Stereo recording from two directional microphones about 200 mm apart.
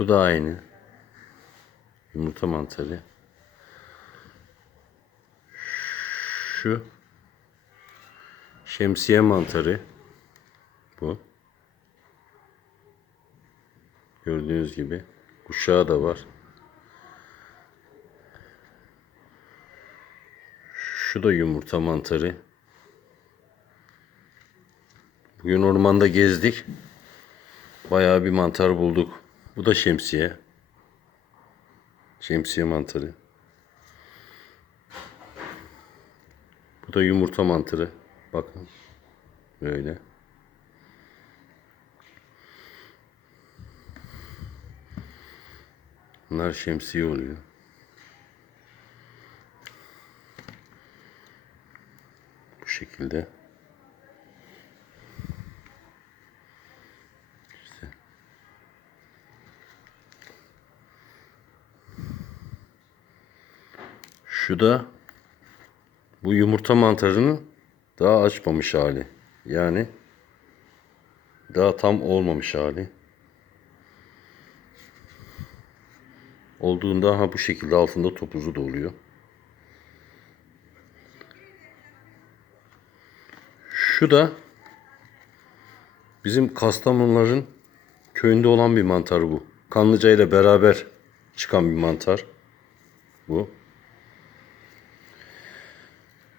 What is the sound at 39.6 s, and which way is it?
Speech, 10° left (ahead or behind).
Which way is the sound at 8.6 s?
15° left (ahead or behind).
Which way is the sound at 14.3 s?
5° left (ahead or behind).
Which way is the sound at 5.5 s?
10° left (ahead or behind).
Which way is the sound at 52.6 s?
5° left (ahead or behind).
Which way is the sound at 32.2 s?
15° left (ahead or behind).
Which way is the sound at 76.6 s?
15° left (ahead or behind).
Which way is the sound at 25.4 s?
Centre (ahead or behind).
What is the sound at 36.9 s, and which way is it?
Speech, 10° left (ahead or behind).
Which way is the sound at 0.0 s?
10° left (ahead or behind).